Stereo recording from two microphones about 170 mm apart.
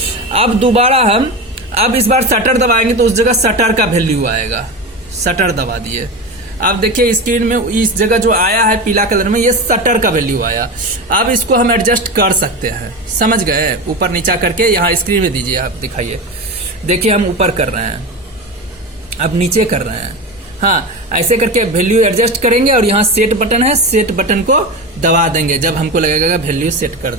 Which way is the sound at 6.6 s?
55° right (ahead or behind).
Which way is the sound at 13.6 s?
60° right (ahead or behind).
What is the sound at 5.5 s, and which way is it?
A man's voice, 70° right (ahead or behind).